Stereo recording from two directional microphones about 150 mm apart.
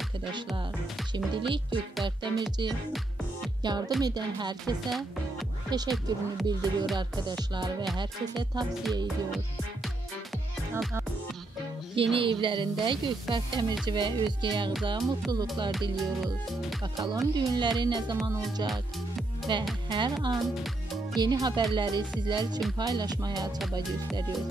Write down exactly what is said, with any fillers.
arkadaşlar. Şimdilik Gökberk Demirci yardım eden herkese teşekkürünü bildiriyor arkadaşlar ve herkese tavsiye ediyor. Yeni evlerinde Gökberk Demirci ve Özge Yağız'a mutluluklar diliyoruz. Bakalım düğünleri ne zaman olacak ve her an yeni haberleri sizler için paylaşmaya çaba gösteriyoruz.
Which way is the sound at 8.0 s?
30° right (ahead or behind).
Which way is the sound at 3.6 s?
30° right (ahead or behind).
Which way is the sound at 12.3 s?
35° right (ahead or behind).